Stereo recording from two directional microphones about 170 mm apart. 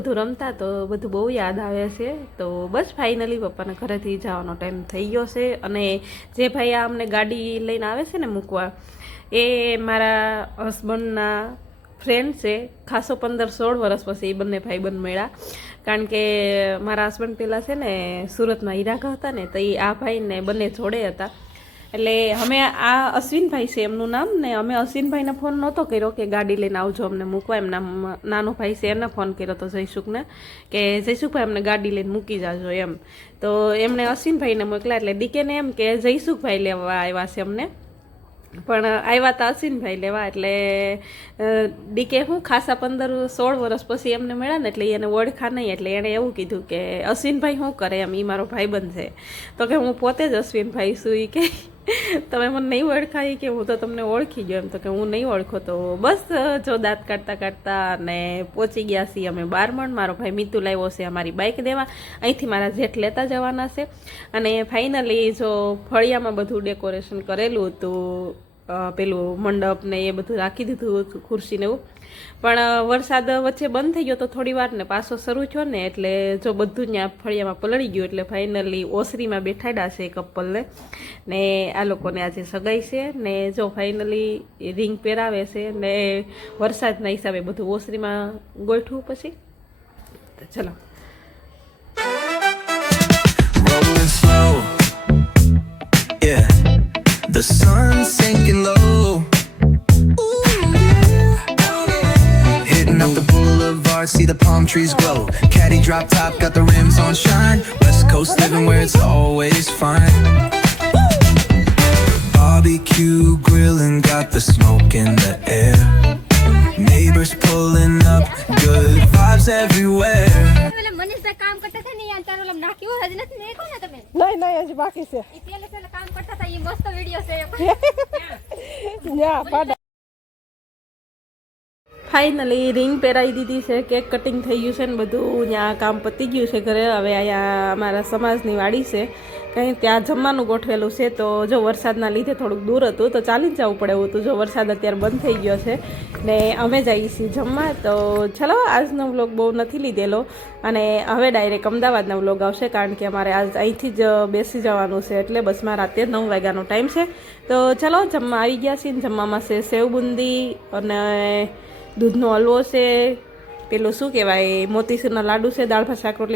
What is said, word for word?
બધું રમતા તો બધું બહુ યાદ આવે છે. તો બસ ફાઇનલી પપ્પાના ઘરેથી જવાનો ટાઈમ થઈ ગયો છે. અને જે ભાઈ આ અમને ગાડી લઈને આવે છે ને મૂકવા, એ મારા હસબન્ડના ફ્રેન્ડ છે. ખાસો પંદર સોળ વર્ષ પછી એ બંને ભાઈબંધ મળ્યા. કારણ કે મારા હસબન્ડ પહેલાં છે ને સુરતમાં હીરાઘા હતા ને, તો એ આ ભાઈને બંને જોડે હતા. એટલે અમે આ અશ્વિનભાઈ છે એમનું નામ, ને અમે અશ્વિનભાઈને ફોન નહોતો કર્યો કે ગાડી લઈને આવજો અમને મૂકવા. એમ નામ નાનો ભાઈ છે એને ફોન કર્યો હતો જયસુખને, કે જયસુખભાઈ અમને ગાડી લઈને મૂકી જાજો એમ. તો એમણે અશ્વિનભાઈને મોકલ્યા. એટલે ડીકેને એમ કે જયસુખભાઈ લેવા આવ્યા છે અમને, પણ આવ્યા હતા અશ્વિનભાઈ લેવા. એટલે ડીકે હું ખાસા પંદર સોળ વર્ષ પછી એમને મળ્યા ને, એટલે એને ઓળખા નહીં. એટલે એણે એવું કીધું કે અશ્વિનભાઈ શું કરે એમ, એ મારો ભાઈબંધ છે. તો કે હું પોતે જ અશ્વિનભાઈ છું. એ કે તમે મને નહીં ઓળખાય કે હું તો તમને ઓળખી ગયો એમ. તો કે હું નહીં ઓળખો. તો બસ જો દાંત કાઢતા કાઢતા અને પહોંચી ગયા છીએ અમે બારમણ. મારો ભાઈ મિતુલ આવ્યો છે અમારી બાઇક દેવા. અહીંથી મારા જેઠ લેતા જવાના છે. અને ફાઇનલી જો ફળિયામાં બધું ડેકોરેશન કરેલું હતું, પેલું મંડપ ને એ બધું રાખી દીધું હતું, ખુરશી ને એવું. પણ વરસાદ વચ્ચે બંધ થઈ ગયો તો થોડી વાર ને પાછો શરૂ થયો ને, એટલે જો બધું ત્યાં ફળિયામાં પલળી ગયું. એટલે ફાઇનલી ઓસરીમાં બેઠાડ્યા છે કપલને, ને આ લોકોને આજે સગાઈ છે. ને જો ફાઇનલી રિંગ પહેરાવે છે, ને વરસાદના હિસાબે બધું ઓસરીમાં ગોઠવું પછી. ચલો The sun's sinking low, hitting up the boulevard, see the palm trees glow. Caddy drop top, got the rims on shine. West Coast living where it's always fine. Barbecue grilling, got the smoke in the air. Neighbors pulling up, good vibes everywhere. કામ કરતા છે ને યાર, તારો લમ નાખ્યો હજ નથી દેખો ને તમે? નહીં નહીં, હજી બાકી છે. ઈ પેલે પેલે કામ કરતા હતા, ઈ મસ્ત વિડિયો છે. યા પાડા ફાઇનલી રિંગ પહેરાવી દીધી છે, કેક કટિંગ થઈ ગયું છે ને બધું. ત્યાં કામ પતી ગયું છે ઘરે. હવે અહીંયા અમારા સમાજની વાડી છે, કંઈ ત્યાં જમવાનું ગોઠવેલું છે. તો જો વરસાદના લીધે થોડુંક દૂર હતું તો ચાલી જ જવું પડે એવું હતું. જો વરસાદ અત્યારે બંધ થઈ ગયો છે ને અમે જઈએ છીએ જમવા. તો ચલો આજનો વ્લોગ બહુ નથી લીધેલો, અને હવે ડાયરેક્ટ અમદાવાદનો વ્લોગ આવશે. કારણ કે અમારે આજ અહીંથી જ બેસી જવાનું છે, એટલે બસમાં રાતે નવ વાગ્યાનો ટાઈમ છે. તો ચલો જમવા આવી ગયા છીએ. જમવામાં છે સેવ બુંદી અને દૂધનો હલવો છે, પેલું શું કહેવાય મોતીસૂરના લાડુ છે, દાળ ભાત શાક રોટલી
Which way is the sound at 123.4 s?
10° left (ahead or behind).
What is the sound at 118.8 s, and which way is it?
Music, centre (ahead or behind).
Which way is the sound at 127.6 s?
Centre (ahead or behind).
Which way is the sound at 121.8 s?
35° right (ahead or behind).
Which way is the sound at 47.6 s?
Centre (ahead or behind).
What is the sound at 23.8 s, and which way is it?
A woman's voice, centre (ahead or behind).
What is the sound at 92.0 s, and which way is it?
Music, centre (ahead or behind).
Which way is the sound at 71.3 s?
5° right (ahead or behind).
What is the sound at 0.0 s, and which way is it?
A woman's voice, 5° right (ahead or behind).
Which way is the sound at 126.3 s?
10° left (ahead or behind).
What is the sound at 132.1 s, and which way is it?
A woman's voice, 5° right (ahead or behind).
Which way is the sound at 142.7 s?
10° right (ahead or behind).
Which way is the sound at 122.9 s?
20° right (ahead or behind).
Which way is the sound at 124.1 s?
25° left (ahead or behind).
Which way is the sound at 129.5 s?
Centre (ahead or behind).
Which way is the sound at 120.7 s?
65° right (ahead or behind).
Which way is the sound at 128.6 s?
Centre (ahead or behind).